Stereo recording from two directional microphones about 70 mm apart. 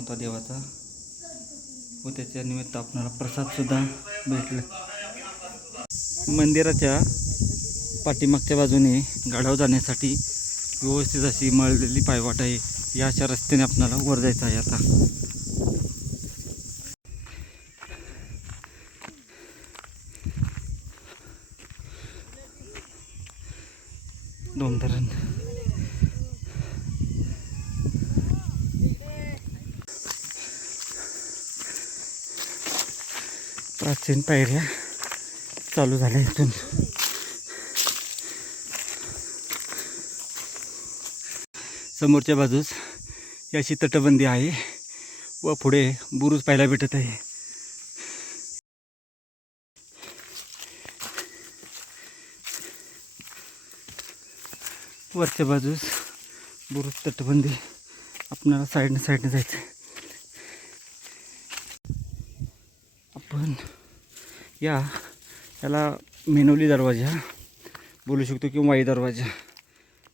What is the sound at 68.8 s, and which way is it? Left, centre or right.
Speech, centre.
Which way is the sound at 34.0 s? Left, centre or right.
Centre.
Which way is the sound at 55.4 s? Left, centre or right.
Centre.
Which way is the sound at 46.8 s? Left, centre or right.
Right.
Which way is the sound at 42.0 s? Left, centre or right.
Centre.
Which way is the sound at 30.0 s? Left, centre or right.
Right.